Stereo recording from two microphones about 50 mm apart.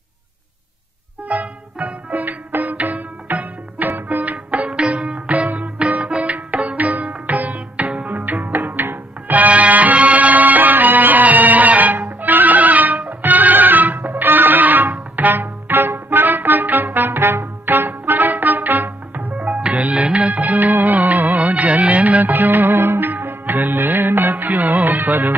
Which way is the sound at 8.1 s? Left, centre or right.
Right.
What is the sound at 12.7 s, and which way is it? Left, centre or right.
Music, right.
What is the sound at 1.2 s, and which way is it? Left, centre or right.
Music, right.